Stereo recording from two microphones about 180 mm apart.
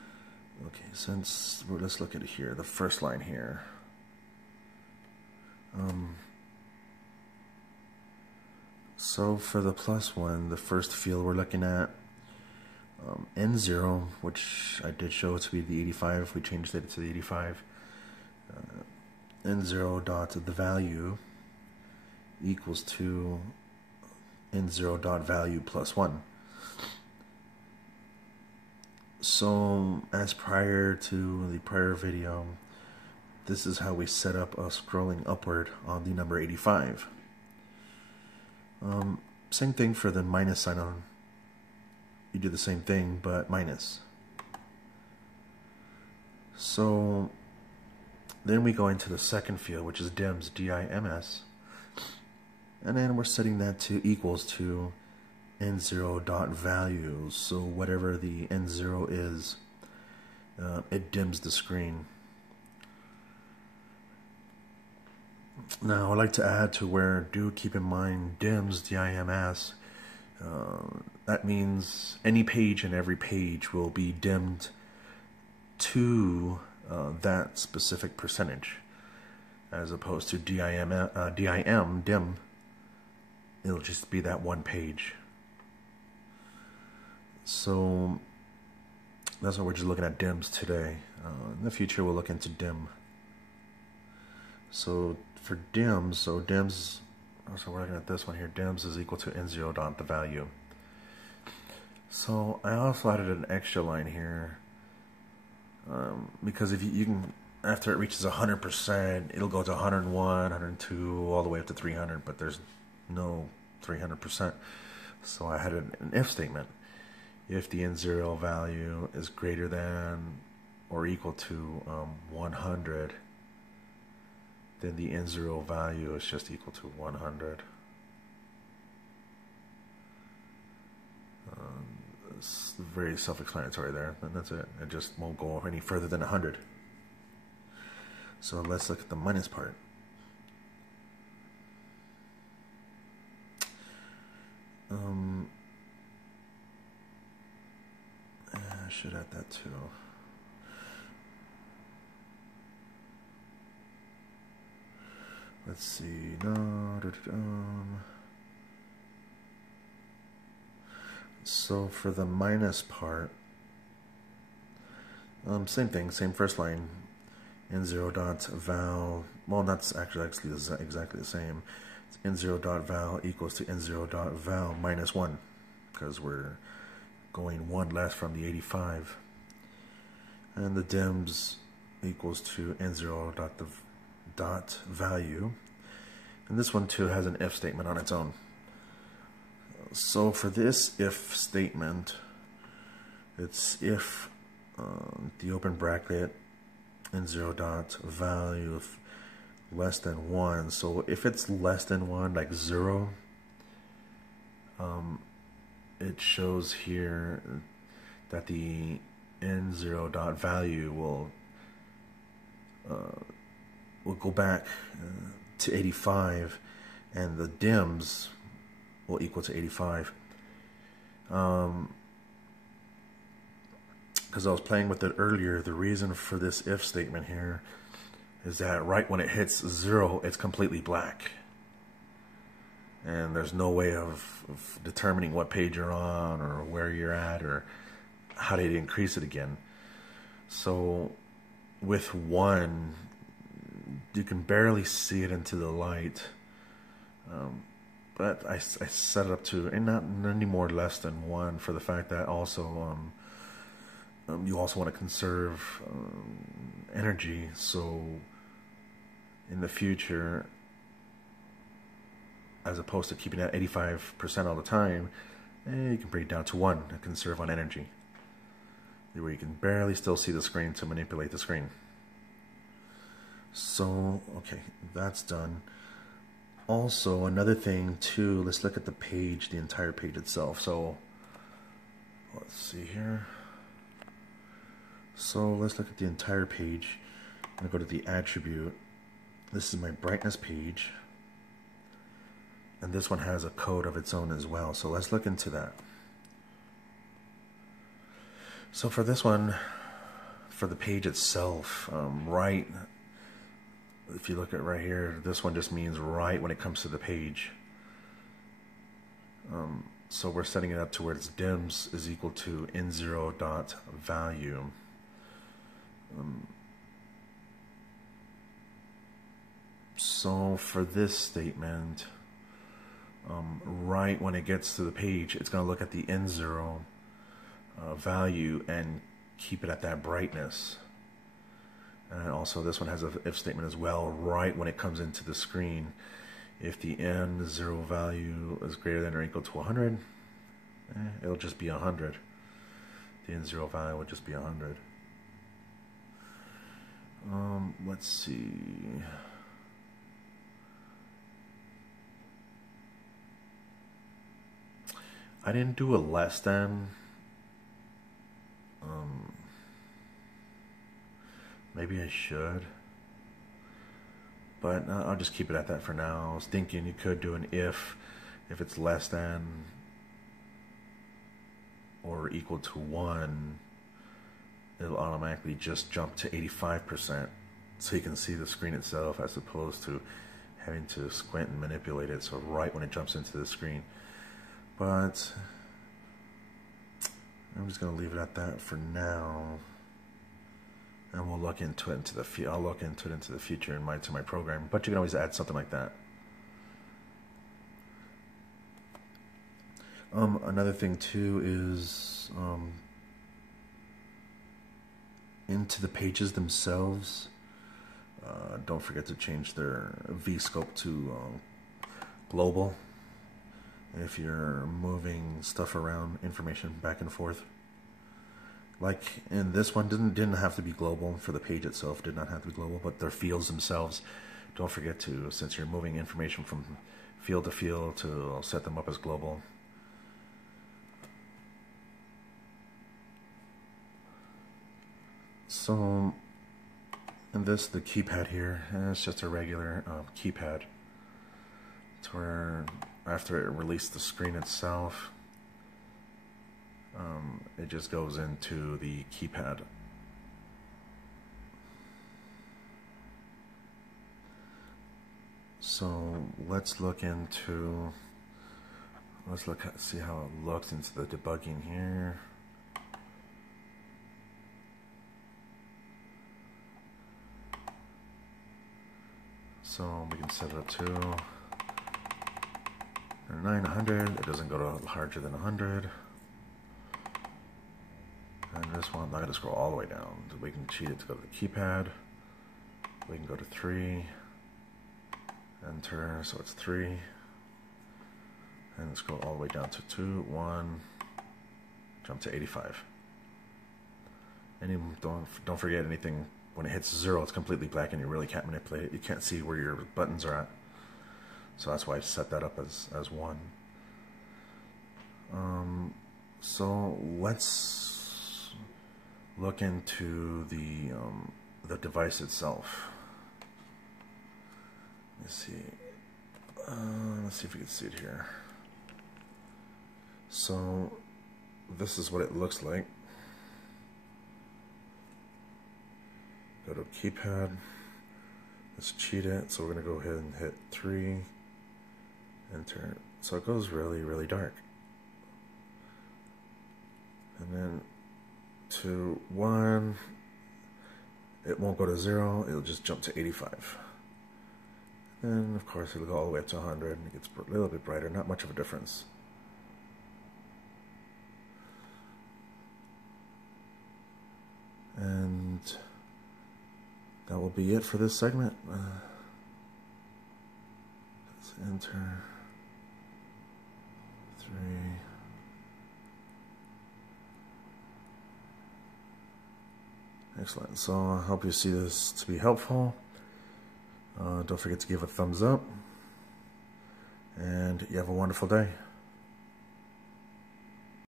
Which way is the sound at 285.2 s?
20° right (ahead or behind).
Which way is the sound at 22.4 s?
25° right (ahead or behind).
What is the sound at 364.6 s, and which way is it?
Speech, 5° right (ahead or behind).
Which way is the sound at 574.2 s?
25° right (ahead or behind).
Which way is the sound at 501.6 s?
5° right (ahead or behind).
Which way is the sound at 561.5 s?
20° right (ahead or behind).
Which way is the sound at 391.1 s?
10° right (ahead or behind).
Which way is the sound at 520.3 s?
5° right (ahead or behind).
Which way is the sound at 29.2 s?
25° right (ahead or behind).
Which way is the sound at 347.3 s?
5° right (ahead or behind).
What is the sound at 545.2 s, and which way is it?
Speech, 10° right (ahead or behind).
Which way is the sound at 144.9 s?
25° right (ahead or behind).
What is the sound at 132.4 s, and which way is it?
Speech, 5° right (ahead or behind).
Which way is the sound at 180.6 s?
15° right (ahead or behind).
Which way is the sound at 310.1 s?
5° right (ahead or behind).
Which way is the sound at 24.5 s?
25° right (ahead or behind).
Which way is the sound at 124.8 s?
5° right (ahead or behind).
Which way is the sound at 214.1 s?
15° right (ahead or behind).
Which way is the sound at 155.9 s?
20° right (ahead or behind).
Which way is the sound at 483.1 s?
5° right (ahead or behind).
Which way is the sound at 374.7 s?
5° right (ahead or behind).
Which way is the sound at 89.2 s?
25° right (ahead or behind).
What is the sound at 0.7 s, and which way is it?
Speech, 25° right (ahead or behind).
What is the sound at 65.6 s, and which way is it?
Speech, 30° right (ahead or behind).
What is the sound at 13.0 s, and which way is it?
Speech, 25° right (ahead or behind).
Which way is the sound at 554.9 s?
20° right (ahead or behind).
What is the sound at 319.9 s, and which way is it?
Speech, 25° right (ahead or behind).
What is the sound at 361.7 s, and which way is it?
Speech, 5° right (ahead or behind).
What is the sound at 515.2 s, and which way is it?
Speech, 5° right (ahead or behind).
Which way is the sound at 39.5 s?
25° right (ahead or behind).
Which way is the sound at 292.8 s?
10° right (ahead or behind).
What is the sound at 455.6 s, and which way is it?
Speech, 20° right (ahead or behind).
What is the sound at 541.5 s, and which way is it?
Speech, 10° right (ahead or behind).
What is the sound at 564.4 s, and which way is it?
Speech, 20° right (ahead or behind).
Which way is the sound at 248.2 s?
5° right (ahead or behind).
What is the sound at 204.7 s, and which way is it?
Speech, 5° right (ahead or behind).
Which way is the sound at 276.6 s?
20° right (ahead or behind).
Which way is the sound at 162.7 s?
20° right (ahead or behind).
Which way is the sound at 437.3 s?
25° right (ahead or behind).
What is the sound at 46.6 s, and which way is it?
Speech, 25° right (ahead or behind).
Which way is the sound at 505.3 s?
10° right (ahead or behind).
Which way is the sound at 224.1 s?
20° right (ahead or behind).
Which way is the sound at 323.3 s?
5° right (ahead or behind).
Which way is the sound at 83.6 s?
15° right (ahead or behind).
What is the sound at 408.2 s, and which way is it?
Speech, 20° right (ahead or behind).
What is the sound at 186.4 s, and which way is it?
Speech, 10° right (ahead or behind).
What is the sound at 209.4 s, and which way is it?
Speech, 5° right (ahead or behind).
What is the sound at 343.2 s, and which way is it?
Speech, 5° right (ahead or behind).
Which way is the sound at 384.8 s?
20° right (ahead or behind).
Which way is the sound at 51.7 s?
25° right (ahead or behind).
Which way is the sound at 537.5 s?
10° right (ahead or behind).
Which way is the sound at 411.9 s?
10° right (ahead or behind).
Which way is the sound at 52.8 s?
25° right (ahead or behind).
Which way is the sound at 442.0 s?
5° right (ahead or behind).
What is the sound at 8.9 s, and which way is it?
Speech, 15° right (ahead or behind).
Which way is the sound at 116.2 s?
10° right (ahead or behind).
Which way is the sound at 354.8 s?
5° right (ahead or behind).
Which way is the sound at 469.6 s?
5° right (ahead or behind).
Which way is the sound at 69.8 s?
15° right (ahead or behind).